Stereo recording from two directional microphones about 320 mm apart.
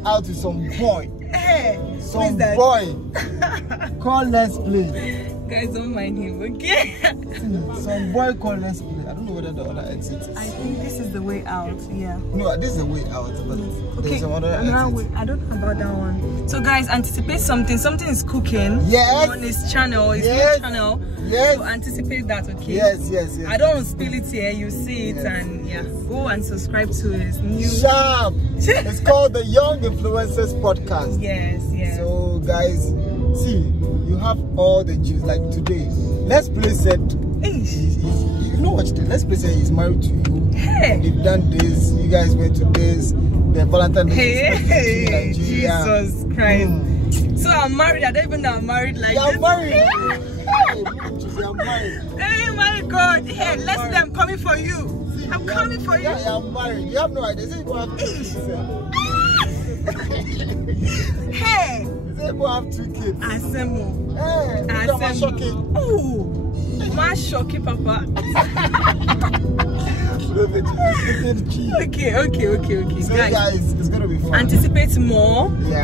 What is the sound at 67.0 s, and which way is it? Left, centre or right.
Speech, centre.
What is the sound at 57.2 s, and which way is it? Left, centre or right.
Music, centre.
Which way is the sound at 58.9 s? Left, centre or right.
Centre.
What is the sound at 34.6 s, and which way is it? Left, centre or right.
Speech, centre.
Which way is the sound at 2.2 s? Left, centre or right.
Centre.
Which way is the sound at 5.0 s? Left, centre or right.
Centre.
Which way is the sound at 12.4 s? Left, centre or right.
Centre.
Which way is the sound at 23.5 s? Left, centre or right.
Centre.